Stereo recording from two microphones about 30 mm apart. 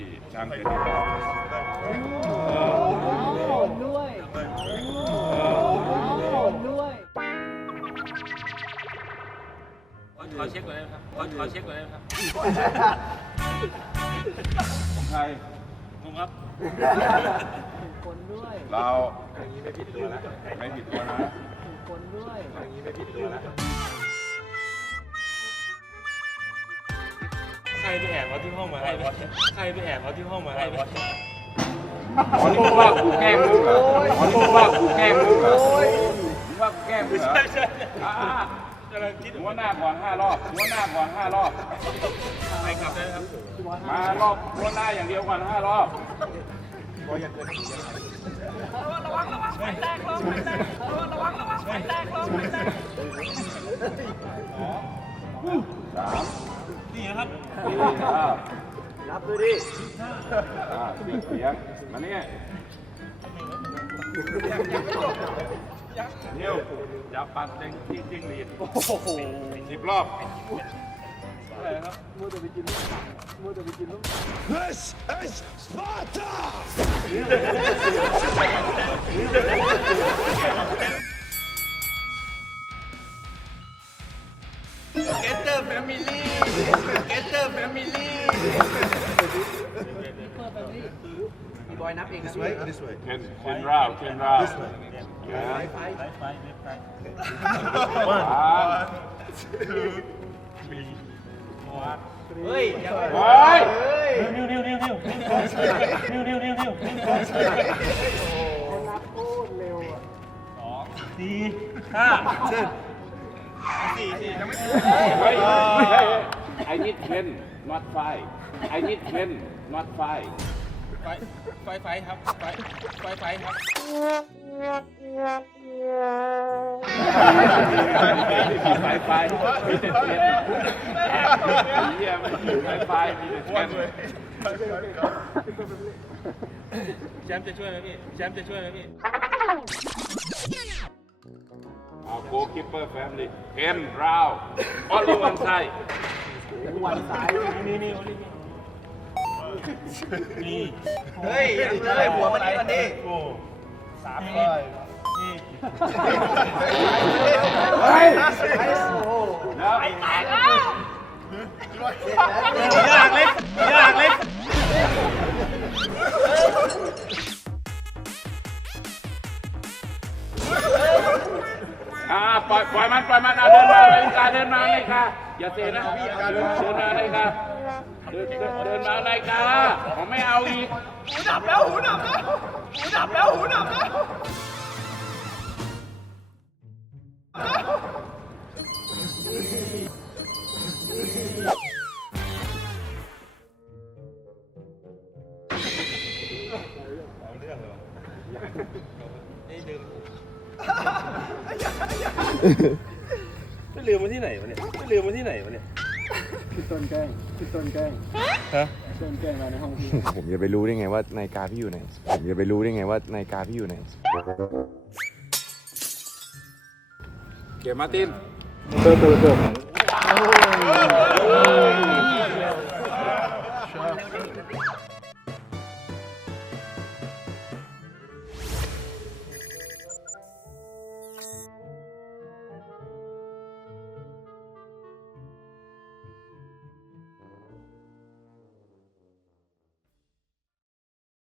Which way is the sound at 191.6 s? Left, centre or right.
Centre.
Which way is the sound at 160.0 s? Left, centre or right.
Left.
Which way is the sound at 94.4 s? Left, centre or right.
Centre.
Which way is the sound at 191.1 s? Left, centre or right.
Right.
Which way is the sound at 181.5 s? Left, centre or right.
Left.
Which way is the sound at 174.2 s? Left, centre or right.
Left.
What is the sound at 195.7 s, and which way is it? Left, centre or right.
Neigh, centre.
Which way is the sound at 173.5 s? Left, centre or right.
Left.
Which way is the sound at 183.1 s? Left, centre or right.
Left.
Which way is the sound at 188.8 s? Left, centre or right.
Right.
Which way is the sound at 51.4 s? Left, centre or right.
Centre.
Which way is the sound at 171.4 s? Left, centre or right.
Centre.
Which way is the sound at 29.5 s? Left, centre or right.
Right.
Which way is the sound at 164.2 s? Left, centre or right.
Centre.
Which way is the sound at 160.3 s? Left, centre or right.
Left.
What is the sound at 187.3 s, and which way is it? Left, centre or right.
Snicker, left.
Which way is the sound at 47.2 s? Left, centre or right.
Centre.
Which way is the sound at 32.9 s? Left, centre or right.
Centre.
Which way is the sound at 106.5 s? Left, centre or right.
Centre.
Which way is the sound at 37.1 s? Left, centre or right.
Centre.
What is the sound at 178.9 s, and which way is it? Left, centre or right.
A man's voice, left.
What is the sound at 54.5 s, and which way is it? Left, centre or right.
Speech, centre.